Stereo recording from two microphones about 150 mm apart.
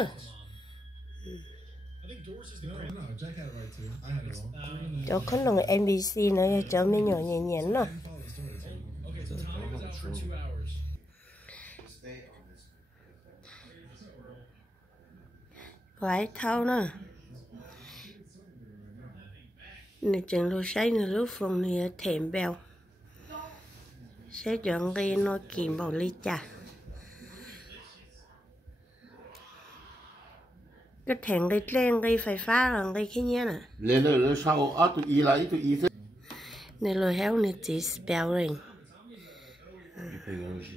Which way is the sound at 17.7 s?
Centre (ahead or behind).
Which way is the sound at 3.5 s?
20° left (ahead or behind).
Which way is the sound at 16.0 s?
5° left (ahead or behind).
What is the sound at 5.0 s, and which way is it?
Speech, 20° left (ahead or behind).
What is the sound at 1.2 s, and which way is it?
Sonar, 30° left (ahead or behind).